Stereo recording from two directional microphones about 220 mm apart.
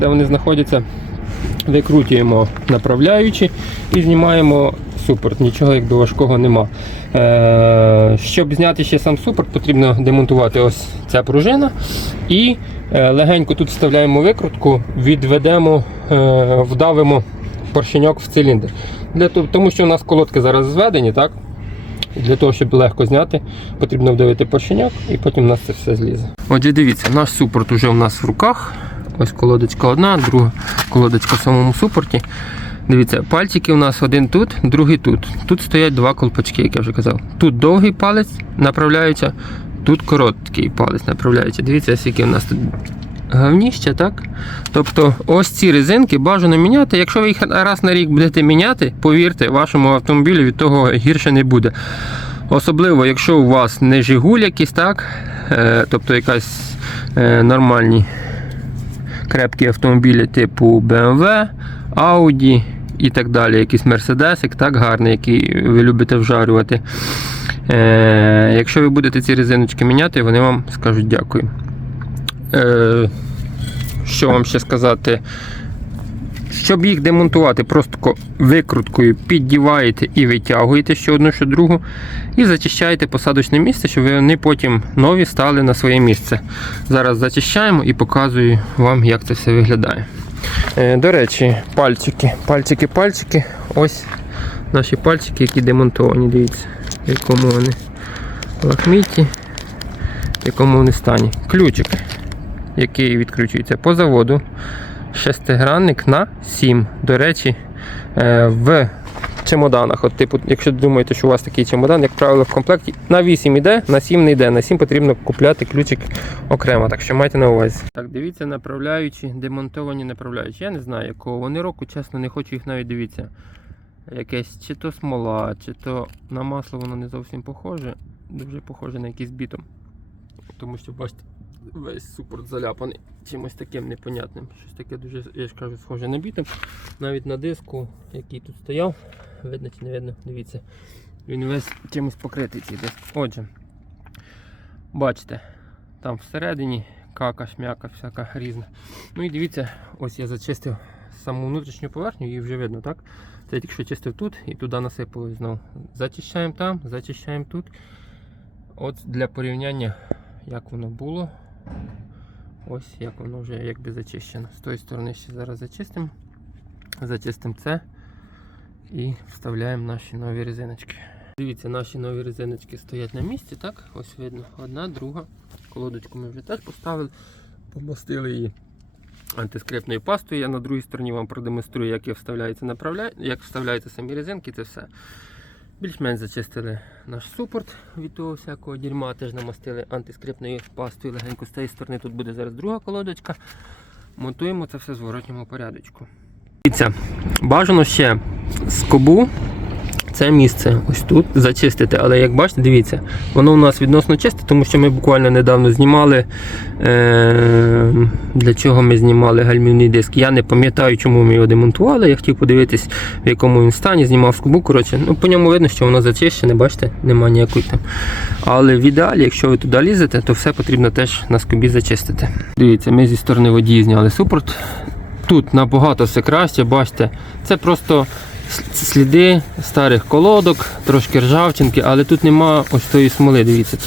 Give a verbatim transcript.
де вони знаходяться, викрутюємо направляючі і знімаємо супорт. Нічого якби важкого нема. Е, щоб зняти ще сам супорт, потрібно демонтувати ось ця пружина і е, легенько тут вставляємо викрутку, відведемо, е, вдавимо поршеньок в циліндр. Для того, тому що у нас колодки зараз зведені, так? Для того, щоб легко зняти, потрібно вдавити поршеньок і потім у нас це все злізе. Отже, дивіться, наш супорт вже у нас в руках. Ось колодочка одна, друга колодочка в самому супорті. Дивіться, пальчики у нас один тут, другий тут. Тут стоять два колпачки, як я вже казав. Тут довгий палець направляюча, тут короткий палець направляюча. Дивіться, скільки у нас тут говніще, так? Тобто ось ці резинки бажано міняти. Якщо ви їх раз на рік будете міняти, повірте, вашому автомобілю від того гірше не буде. Особливо, якщо у вас не Жигуль якийсь, так? Е, тобто якась е, нормальні крепкі автомобілі типу бе ем ве, Audi і так далі, якийсь мерседесик, так, гарний, який ви любите вжарювати. Е, якщо ви будете ці резиночки міняти, вони вам скажуть дякую. Е, що вам ще сказати? Щоб їх демонтувати, просто викруткою піддіваєте і витягуєте що одну, що другу. І зачищаєте посадочне місце, щоб вони потім нові стали на своє місце. Зараз зачищаємо і показую вам, як це все виглядає. Е, до речі, пальчики, пальчики, пальчики. Ось наші пальчики, які демонтовані. Дивіться, в якому вони лахміті, в якому вони стані. Ключик, який відкручується по заводу. Шестигранник на сім. До речі, в чемоданах, от типу, якщо думаєте, що у вас такий чемодан, як правило, в комплекті на вісім йде, на сім не йде. На сім потрібно купляти ключик окремо, так що майте на увазі. Так, дивіться, направляючі, демонтовані направляючі. Я не знаю, якого вони року, чесно, не хочу їх навіть дивитися. Якесь чи то смола, чи то на масло воно не зовсім похоже. Дуже похоже на якийсь бітум. Тому що, бачите, весь супорт заляпаний чимось таким непонятним. Щось таке дуже, я ж кажу, схоже на бітум. Навіть на диску, який тут стояв, видно чи не видно, дивіться, він весь чимось покритий цей диск. Отже, бачите, там всередині кака, шмяка, всяка різна. Ну і дивіться, ось я зачистив саму внутрішню поверхню, її вже видно, так? Це я тільки що чистив тут і туди насипалось знову. Зачищаємо там, зачищаємо тут. От для порівняння, як воно було. Ось як воно вже якби зачищено. З тої сторони ще зараз зачистимо. Зачистимо це і вставляємо наші нові резиночки. Дивіться, наші нові резиночки стоять на місці, так? Ось видно. Одна, друга. Колодочку ми вже теж поставили. Помастили її антискрепною пастою. Я на другій стороні вам продемонструю, як вставляється направля... як вставляються самі резинки, це все. Більш-менш зачистили наш супорт від того всякого дерьма, теж намастили антискрепною пастою легенько з цієї сторони. Тут буде зараз друга колодочка. Монтуємо це все в зворотньому порядочку. Дивіться, бажано ще скобу, це місце ось тут зачистити, але як бачите, дивіться, воно у нас відносно чисте, тому що ми буквально недавно знімали, е для чого ми знімали гальмівний диск. Я не пам'ятаю, чому ми його демонтували, я хотів подивитись, в якому він стані, знімав скобу, коротше, ну по ньому видно, що воно зачищене, бачите, немає ніякої там. Але в ідеалі, якщо ви туди лізете, то все потрібно теж на скобі зачистити. Дивіться, ми зі сторони водії зняли супорт. Тут набагато все краще, бачите, це просто сліди старих колодок, трошки ржавчинки, але тут нема ось тої смоли, дивіться.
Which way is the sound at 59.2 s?
15° left (ahead or behind).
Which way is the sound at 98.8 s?
10° left (ahead or behind).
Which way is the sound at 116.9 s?
10° left (ahead or behind).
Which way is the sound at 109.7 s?
5° left (ahead or behind).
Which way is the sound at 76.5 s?
15° left (ahead or behind).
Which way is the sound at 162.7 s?
5° right (ahead or behind).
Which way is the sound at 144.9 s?
5° right (ahead or behind).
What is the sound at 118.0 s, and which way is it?
Speech, 5° right (ahead or behind).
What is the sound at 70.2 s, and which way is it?
Speech, 5° left (ahead or behind).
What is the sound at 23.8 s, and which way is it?
Speech, 25° right (ahead or behind).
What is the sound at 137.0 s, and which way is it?
Speech, 5° right (ahead or behind).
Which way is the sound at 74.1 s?
Centre (ahead or behind).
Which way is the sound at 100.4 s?
5° left (ahead or behind).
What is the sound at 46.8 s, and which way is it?
Speech, centre (ahead or behind).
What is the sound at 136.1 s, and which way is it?
Speech, 25° right (ahead or behind).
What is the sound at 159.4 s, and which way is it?
Speech, centre (ahead or behind).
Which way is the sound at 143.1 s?
10° right (ahead or behind).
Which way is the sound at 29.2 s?
5° right (ahead or behind).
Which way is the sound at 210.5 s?
10° left (ahead or behind).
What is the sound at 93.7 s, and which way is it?
Speech, 15° left (ahead or behind).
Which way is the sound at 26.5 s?
10° left (ahead or behind).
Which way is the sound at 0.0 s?
30° right (ahead or behind).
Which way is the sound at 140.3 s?
Centre (ahead or behind).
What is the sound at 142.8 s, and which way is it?
Speech, 10° left (ahead or behind).